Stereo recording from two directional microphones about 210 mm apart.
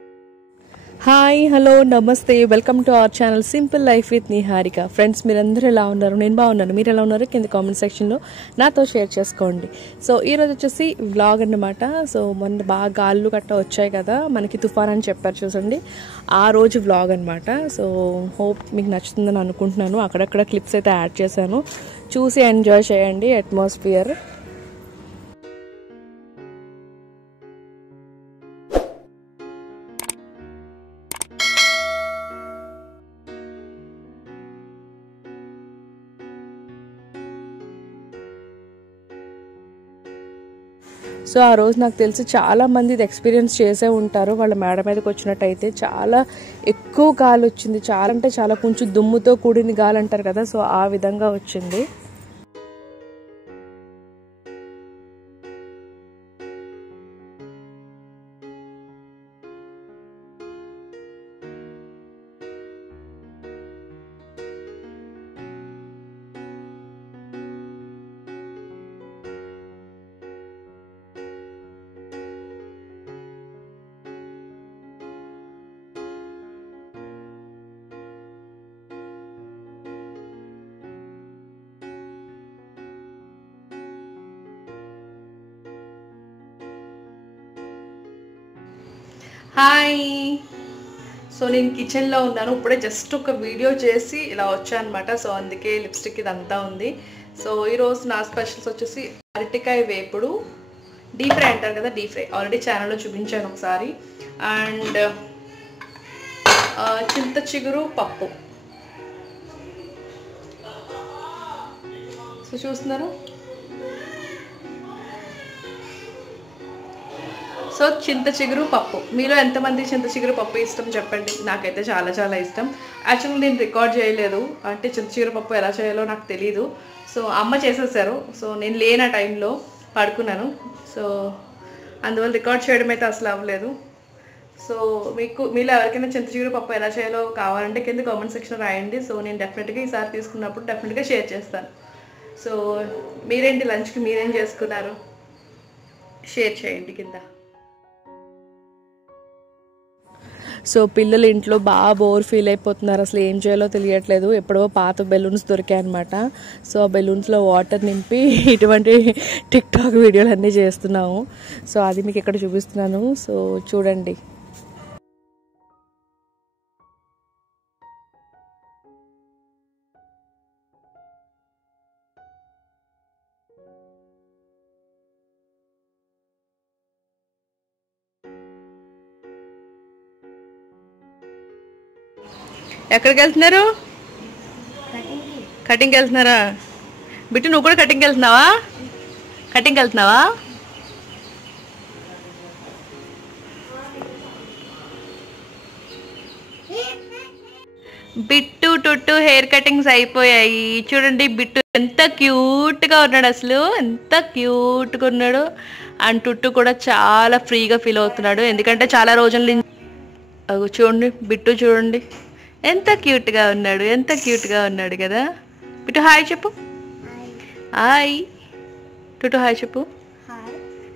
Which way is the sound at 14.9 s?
20° right (ahead or behind).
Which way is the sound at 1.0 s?
35° right (ahead or behind).